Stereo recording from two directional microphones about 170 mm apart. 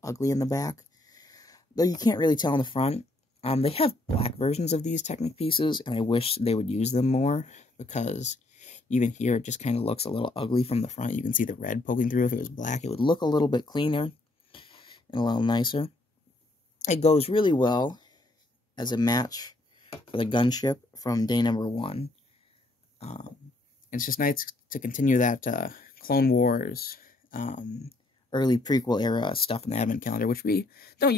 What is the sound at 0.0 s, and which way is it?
Speech, 20° left (ahead or behind).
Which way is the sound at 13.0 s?
25° left (ahead or behind).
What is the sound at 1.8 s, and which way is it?
Speech, 20° left (ahead or behind).